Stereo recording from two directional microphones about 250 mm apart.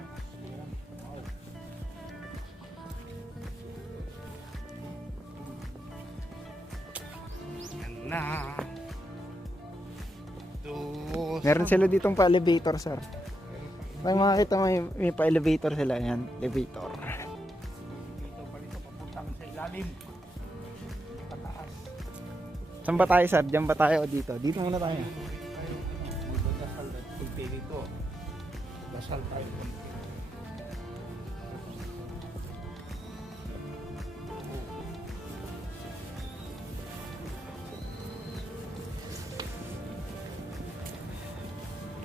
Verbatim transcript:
Yan na. Meron sila ditong pa-elevator, sir. Pag makakita mo, may, may pa-elevator sila. Yan, elevator. Dito pa dito, papuntang sa ilalim. Pataas. Saan ba tayo, sir? Diyan ba tayo o dito? Dito muna tayo. Magdadasal na punti dito. Dasal tayo punti.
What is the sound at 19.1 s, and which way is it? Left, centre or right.
Music, centre.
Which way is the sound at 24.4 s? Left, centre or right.
Centre.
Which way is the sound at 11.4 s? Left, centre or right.
Centre.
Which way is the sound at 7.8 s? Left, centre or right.
Centre.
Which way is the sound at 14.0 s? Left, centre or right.
Centre.